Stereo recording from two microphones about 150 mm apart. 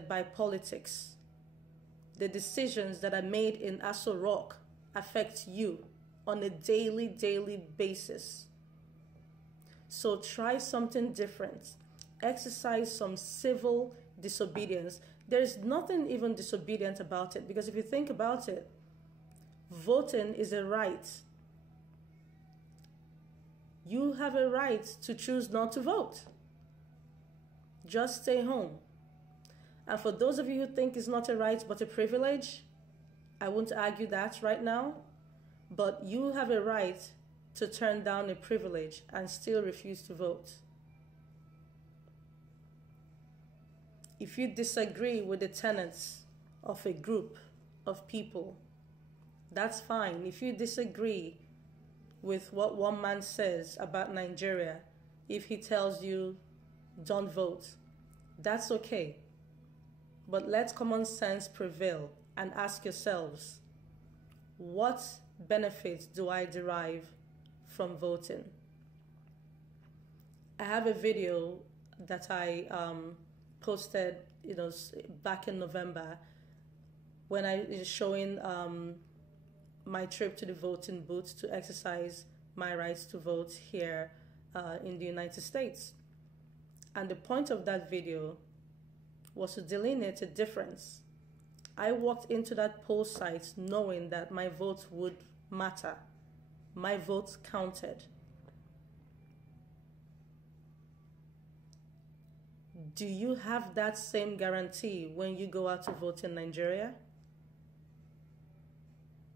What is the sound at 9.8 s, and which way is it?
A woman's voice, 15° left (ahead or behind).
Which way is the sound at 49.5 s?
15° left (ahead or behind).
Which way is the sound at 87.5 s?
20° left (ahead or behind).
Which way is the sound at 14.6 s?
15° left (ahead or behind).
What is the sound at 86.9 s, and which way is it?
Speech, 20° left (ahead or behind).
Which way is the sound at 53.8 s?
15° left (ahead or behind).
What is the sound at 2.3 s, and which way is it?
A woman's voice, 15° left (ahead or behind).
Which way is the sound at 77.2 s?
15° left (ahead or behind).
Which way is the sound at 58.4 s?
20° left (ahead or behind).